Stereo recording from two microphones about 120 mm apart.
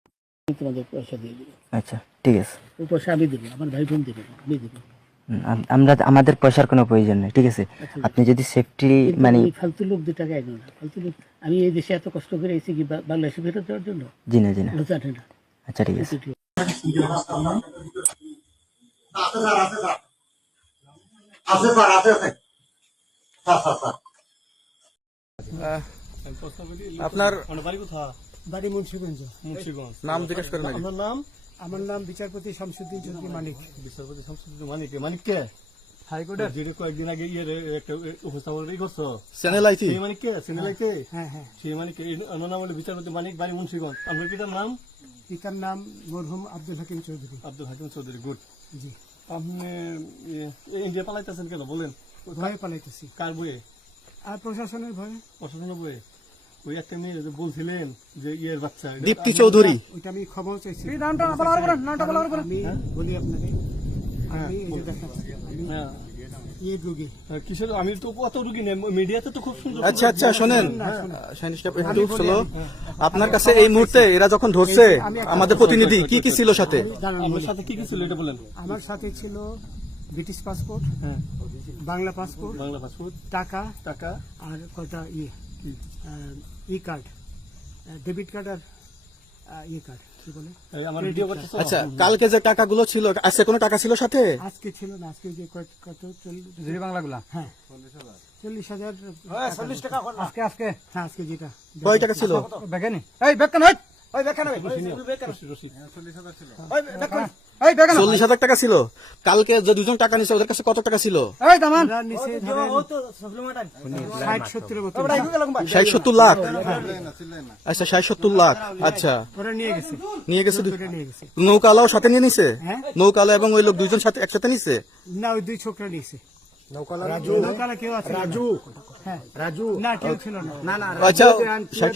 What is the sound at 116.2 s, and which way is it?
Speech, 20° left (ahead or behind).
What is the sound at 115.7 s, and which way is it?
Speech, 35° left (ahead or behind).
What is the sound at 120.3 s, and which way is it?
Speech, 35° left (ahead or behind).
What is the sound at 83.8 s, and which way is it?
Speech, 30° left (ahead or behind).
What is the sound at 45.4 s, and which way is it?
Speech, 20° left (ahead or behind).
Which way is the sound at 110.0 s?
35° left (ahead or behind).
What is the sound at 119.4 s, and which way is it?
Speech, 20° left (ahead or behind).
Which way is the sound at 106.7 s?
15° left (ahead or behind).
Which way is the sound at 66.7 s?
40° left (ahead or behind).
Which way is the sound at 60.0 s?
25° left (ahead or behind).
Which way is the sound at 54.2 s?
25° left (ahead or behind).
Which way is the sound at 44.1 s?
30° left (ahead or behind).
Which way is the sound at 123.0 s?
35° left (ahead or behind).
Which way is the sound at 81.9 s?
25° left (ahead or behind).